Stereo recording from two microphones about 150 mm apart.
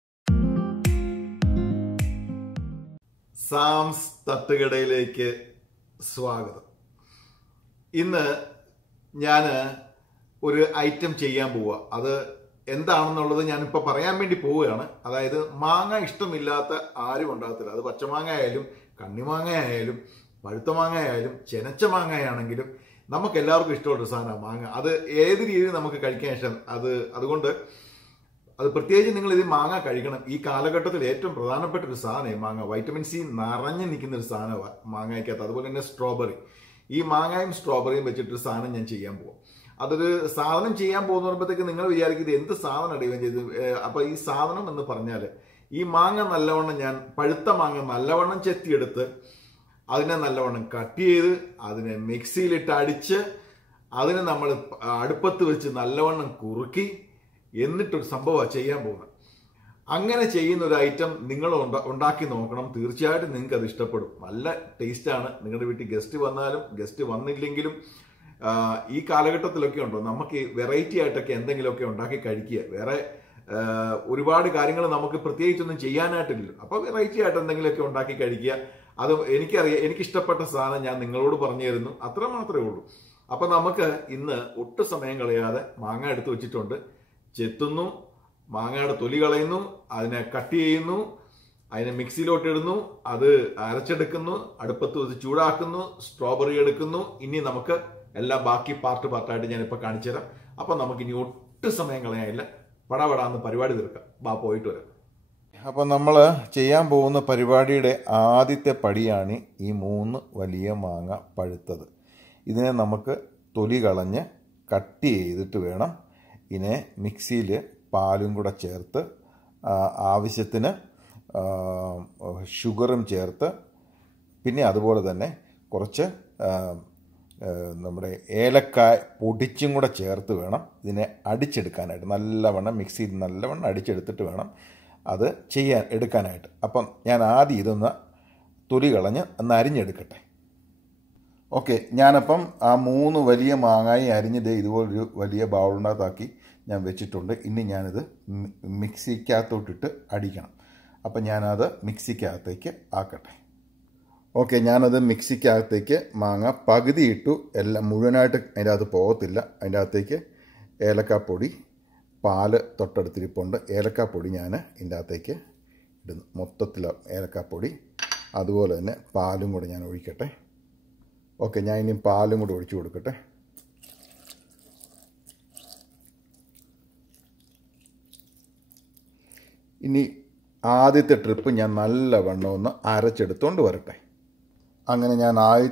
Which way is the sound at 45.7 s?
10° left (ahead or behind).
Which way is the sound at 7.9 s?
10° left (ahead or behind).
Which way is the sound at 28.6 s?
10° left (ahead or behind).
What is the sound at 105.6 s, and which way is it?
Speech, 15° right (ahead or behind).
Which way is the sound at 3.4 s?
10° left (ahead or behind).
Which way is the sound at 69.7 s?
5° left (ahead or behind).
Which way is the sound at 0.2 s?
Centre (ahead or behind).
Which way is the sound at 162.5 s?
20° right (ahead or behind).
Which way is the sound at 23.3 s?
10° left (ahead or behind).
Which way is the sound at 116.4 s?
15° right (ahead or behind).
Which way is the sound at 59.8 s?
10° left (ahead or behind).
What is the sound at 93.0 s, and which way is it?
A man's voice, 10° left (ahead or behind).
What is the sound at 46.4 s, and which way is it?
A man's voice, 10° left (ahead or behind).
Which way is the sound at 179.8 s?
25° right (ahead or behind).